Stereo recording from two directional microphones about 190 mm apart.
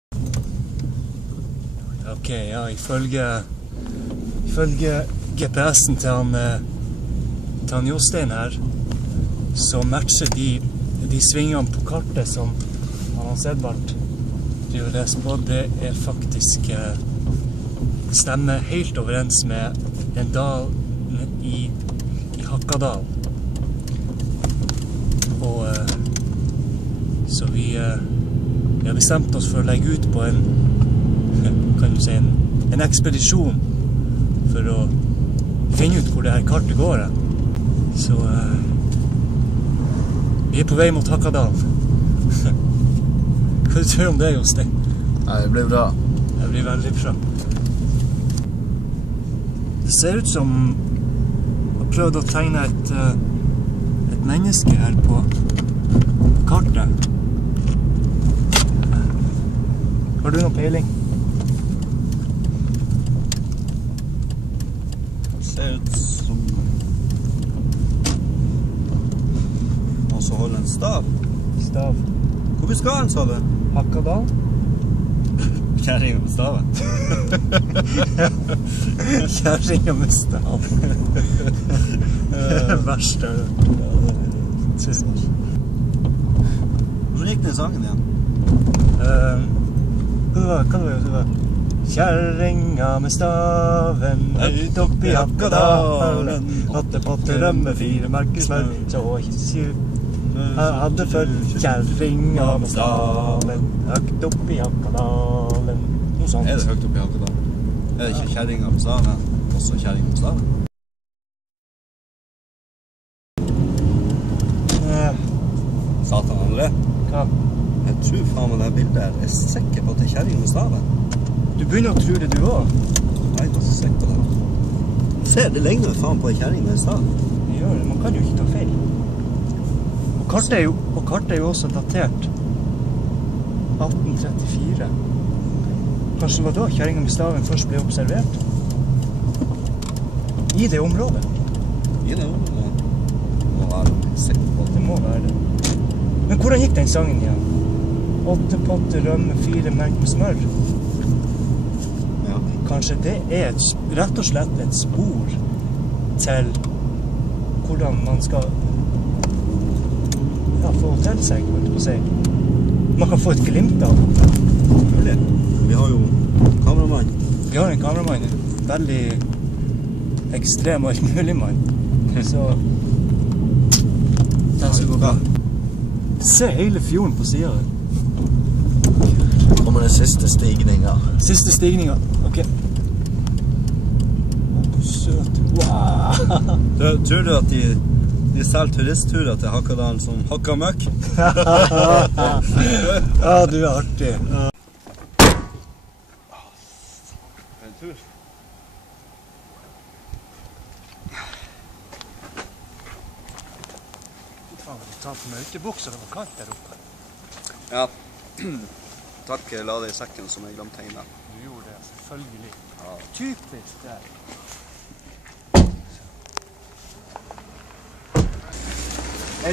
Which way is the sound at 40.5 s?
Centre (ahead or behind).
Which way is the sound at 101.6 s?
5° right (ahead or behind).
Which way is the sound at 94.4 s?
10° left (ahead or behind).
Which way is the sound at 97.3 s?
10° left (ahead or behind).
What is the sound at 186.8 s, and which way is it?
Speech, 10° left (ahead or behind).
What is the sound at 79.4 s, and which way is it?
Speech, centre (ahead or behind).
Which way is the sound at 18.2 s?
Centre (ahead or behind).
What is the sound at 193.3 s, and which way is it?
Speech, centre (ahead or behind).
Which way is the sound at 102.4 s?
10° left (ahead or behind).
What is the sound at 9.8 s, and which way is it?
Speech, centre (ahead or behind).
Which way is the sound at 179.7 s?
30° left (ahead or behind).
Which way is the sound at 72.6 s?
15° left (ahead or behind).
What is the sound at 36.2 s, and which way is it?
Speech, centre (ahead or behind).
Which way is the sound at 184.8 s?
Centre (ahead or behind).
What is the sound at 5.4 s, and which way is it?
Speech, centre (ahead or behind).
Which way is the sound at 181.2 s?
5° right (ahead or behind).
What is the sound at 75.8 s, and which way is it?
Speech, 15° left (ahead or behind).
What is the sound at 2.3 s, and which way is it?
Speech, centre (ahead or behind).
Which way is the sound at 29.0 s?
Centre (ahead or behind).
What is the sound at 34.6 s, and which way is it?
Speech, centre (ahead or behind).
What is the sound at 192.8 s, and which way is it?
Speech, 10° left (ahead or behind).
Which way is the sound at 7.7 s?
Centre (ahead or behind).